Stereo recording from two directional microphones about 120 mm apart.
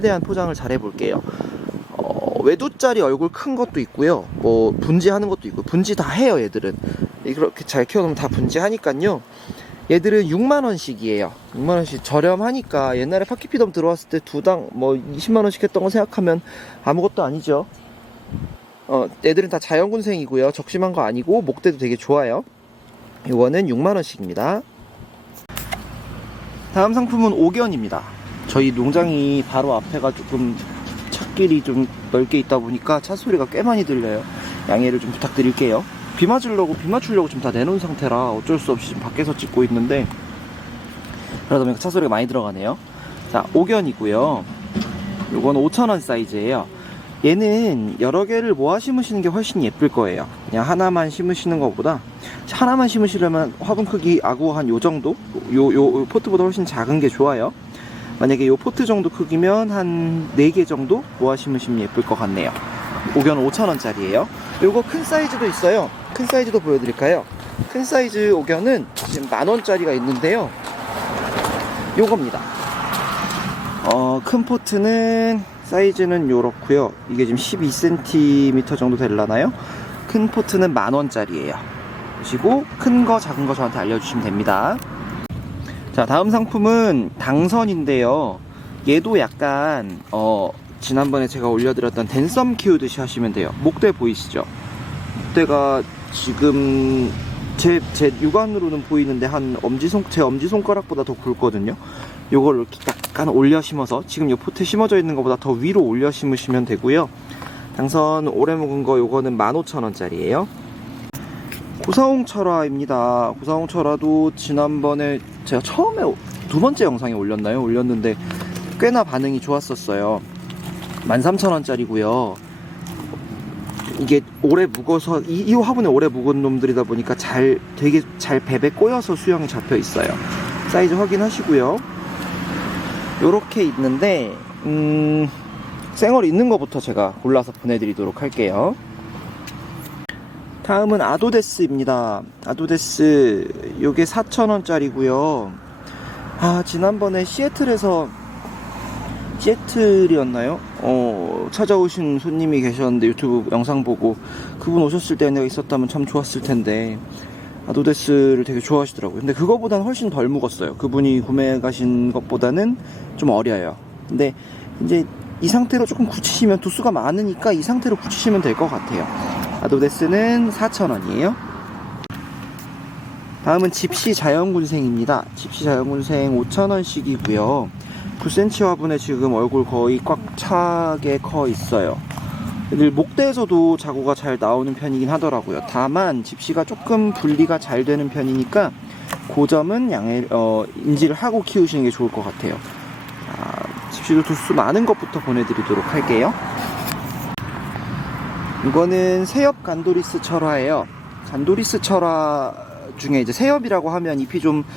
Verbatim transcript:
최대한 포장을 잘 해볼게요. 어, 외두짜리 얼굴 큰 것도 있고요, 뭐 분지하는 것도 있고, 분지 다 해요. 얘들은 이렇게 잘 키워놓으면 다 분지하니까요. 얘들은 육만 원씩이에요 육만 원씩 저렴하니까. 옛날에 파키피덤 들어왔을 때 두당 뭐 이십만 원씩 했던 거 생각하면 아무것도 아니죠. 어, 얘들은 다 자연군생이고요, 적심한 거 아니고 목대도 되게 좋아요. 이거는 육만 원씩입니다 다음 상품은 옥연입니다. 저희 농장이 바로 앞에가 조금 찻길이 좀 넓게 있다 보니까 차 소리가 꽤 많이 들려요. 양해를 좀 부탁드릴게요. 비 맞으려고 비 맞추려고 지금 다 내놓은 상태라 어쩔 수 없이 지금 밖에서 찍고 있는데, 그러다 보니까 차 소리가 많이 들어가네요. 자, 옥연이고요. 요건 오천 원 사이즈예요. 얘는 여러 개를 모아 심으시는 게 훨씬 예쁠 거예요. 그냥 하나만 심으시는 것보다, 하나만 심으시려면 화분 크기 아구 한 요 정도, 요, 요 포트보다 훨씬 작은 게 좋아요. 만약에 요 포트 정도 크기면 한 네 개 정도 모아 심으시면 예쁠 것 같네요. 옥연은 오천 원짜리예요 요거 큰 사이즈도 있어요. 큰 사이즈도 보여드릴까요? 큰 사이즈 옥연은 지금 만 원짜리가 있는데요, 요겁니다. 어, 큰 포트는 사이즈는 요렇고요. 이게 지금 십이 센티미터 정도 되려나요? 큰 포트는 만 원짜리예요 보시고 큰 거 작은 거 저한테 알려주시면 됩니다. 자, 다음 상품은 당선인데요. 얘도 약간 어 지난번에 제가 올려드렸던 댄섬 키우듯이 하시면 돼요. 목대 보이시죠? 목대가 지금 제, 제 육안으로는 보이는데 한 엄지손, 제 엄지손가락보다 더 굵거든요. 요걸 이렇게 약간 올려 심어서, 지금 요 포트에 심어져 있는 것보다 더 위로 올려 심으시면 되고요. 당선 오래 묵은 거 요거는 만 오천 원짜리예요 고사홍 철화입니다. 고사홍 철화도 지난번에 제가 처음에 두 번째 영상에 올렸나요? 올렸는데 꽤나 반응이 좋았었어요. 만 삼천 원짜리고요 이게 오래 묵어서, 이, 이 화분에 오래 묵은 놈들이다 보니까 잘, 되게 잘 배 꼬여서 수영이 잡혀 있어요. 사이즈 확인하시고요. 요렇게 있는데, 음, 쌩얼 있는 거부터 제가 골라서 보내드리도록 할게요. 다음은 아도데스입니다. 아도데스, 요게 사천 원짜리고요 아, 지난번에 시애틀에서, 시애틀이었나요? 어, 찾아오신 손님이 계셨는데 유튜브 영상 보고 그분 오셨을 때 내가 있었다면 참 좋았을 텐데, 아도데스를 되게 좋아하시더라고요. 근데 그거보다는 훨씬 덜 묵었어요. 그분이 구매해 가신 것보다는 좀 어려요. 근데 이제 이 상태로 조금 굳히시면, 두수가 많으니까 이 상태로 굳히시면 될 것 같아요. 아도데스는 사천 원이에요 다음은 집시 자연군생입니다. 집시 자연군생 오천 원씩이고요 구 센티미터 화분에 지금 얼굴 거의 꽉 차게 커 있어요. 목대에서도 자구가 잘 나오는 편이긴 하더라고요. 다만 집시가 조금 분리가 잘 되는 편이니까 그 점은 양해, 어, 인지를 하고 키우시는 게 좋을 것 같아요. 아, 집시도 두수 많은 것부터 보내드리도록 할게요. 이거는 새엽 간도리스 철화예요. 간도리스 철화 중에 이제 새엽이라고 하면 잎이 좀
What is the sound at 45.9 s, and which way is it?
Speech, 20° left (ahead or behind).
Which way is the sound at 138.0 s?
5° left (ahead or behind).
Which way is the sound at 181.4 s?
25° left (ahead or behind).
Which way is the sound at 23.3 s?
Centre (ahead or behind).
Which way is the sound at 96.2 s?
25° left (ahead or behind).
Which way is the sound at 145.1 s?
15° left (ahead or behind).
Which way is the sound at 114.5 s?
10° left (ahead or behind).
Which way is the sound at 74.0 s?
30° left (ahead or behind).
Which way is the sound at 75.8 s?
Centre (ahead or behind).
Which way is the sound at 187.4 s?
15° left (ahead or behind).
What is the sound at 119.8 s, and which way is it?
Mantra, 20° left (ahead or behind).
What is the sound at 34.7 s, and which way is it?
Speech, 25° left (ahead or behind).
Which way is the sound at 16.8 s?
15° left (ahead or behind).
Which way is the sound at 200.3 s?
15° left (ahead or behind).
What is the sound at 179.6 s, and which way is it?
Speech, 10° left (ahead or behind).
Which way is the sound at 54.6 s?
15° left (ahead or behind).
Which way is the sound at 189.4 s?
15° left (ahead or behind).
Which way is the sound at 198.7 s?
Centre (ahead or behind).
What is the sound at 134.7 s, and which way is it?
Mantra, 30° left (ahead or behind).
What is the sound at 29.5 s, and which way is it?
Speech, 25° left (ahead or behind).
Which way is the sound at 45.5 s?
5° left (ahead or behind).